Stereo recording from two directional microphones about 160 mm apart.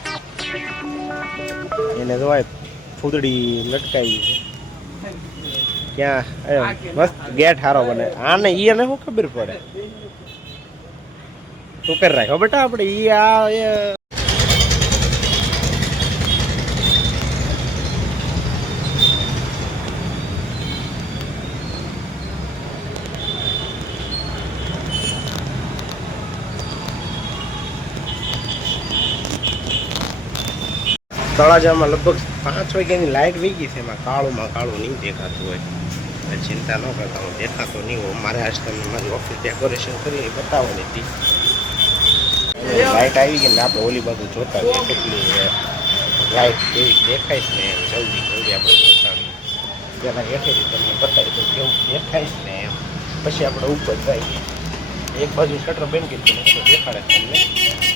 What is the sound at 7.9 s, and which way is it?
Speech, 5° left (ahead or behind).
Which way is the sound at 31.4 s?
5° left (ahead or behind).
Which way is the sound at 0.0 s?
Centre (ahead or behind).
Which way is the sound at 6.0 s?
10° right (ahead or behind).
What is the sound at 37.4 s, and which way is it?
Speech, centre (ahead or behind).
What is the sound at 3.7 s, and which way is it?
Speech, 25° left (ahead or behind).